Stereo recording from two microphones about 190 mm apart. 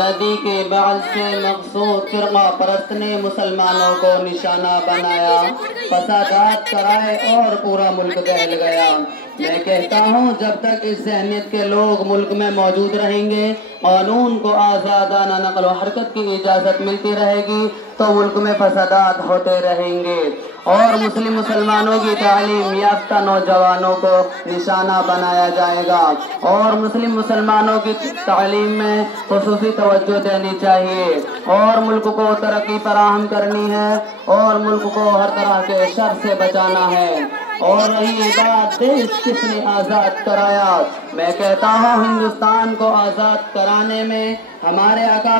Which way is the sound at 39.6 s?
30° right (ahead or behind).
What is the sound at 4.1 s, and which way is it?
Speech, 45° left (ahead or behind).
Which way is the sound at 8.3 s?
65° left (ahead or behind).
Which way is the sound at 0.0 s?
30° left (ahead or behind).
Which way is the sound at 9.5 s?
55° left (ahead or behind).